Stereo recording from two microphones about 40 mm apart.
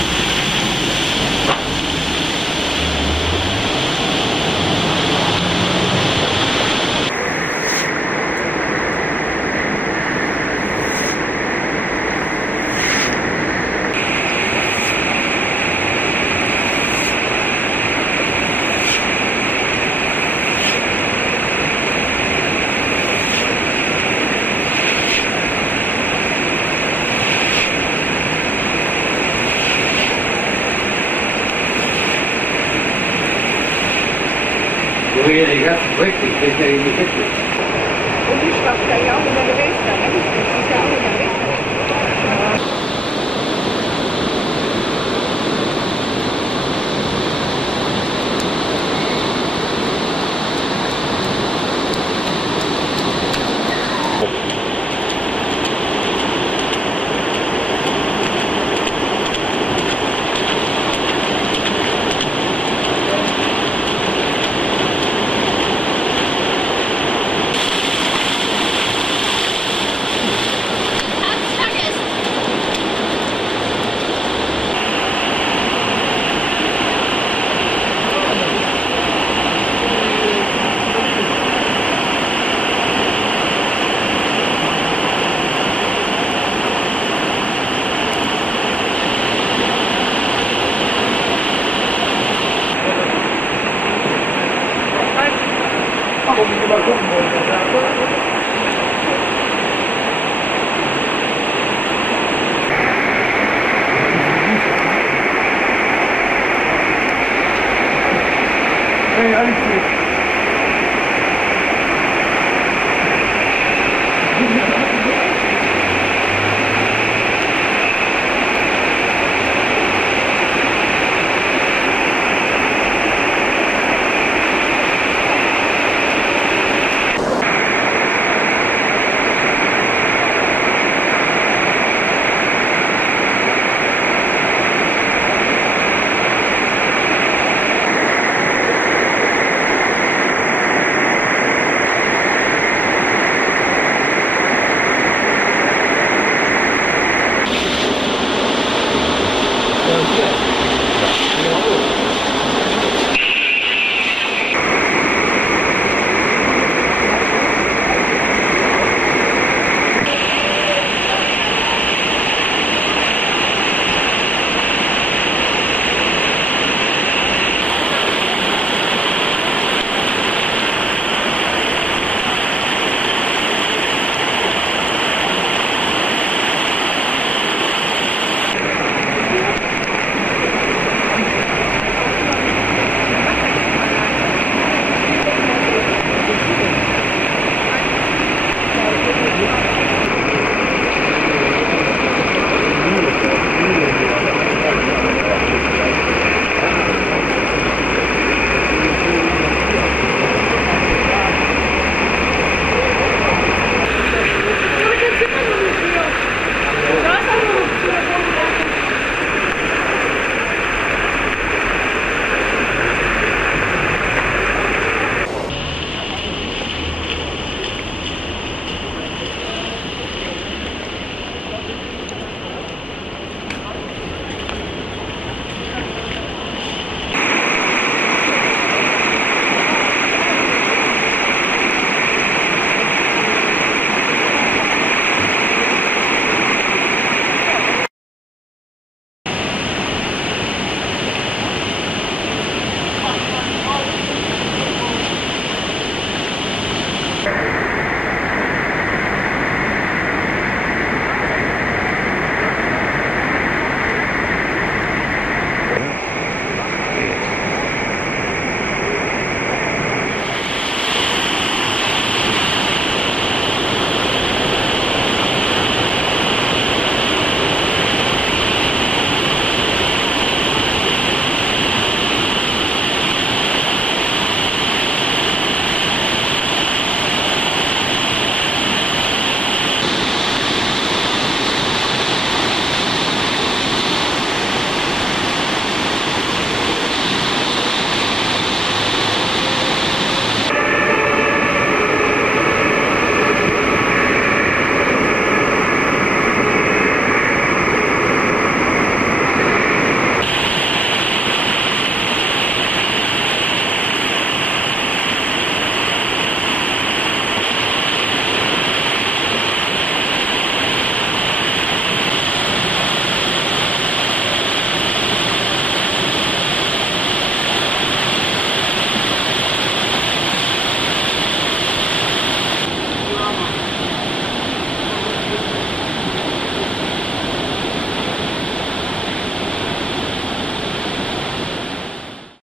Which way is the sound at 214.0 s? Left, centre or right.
Centre.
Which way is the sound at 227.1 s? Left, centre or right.
Left.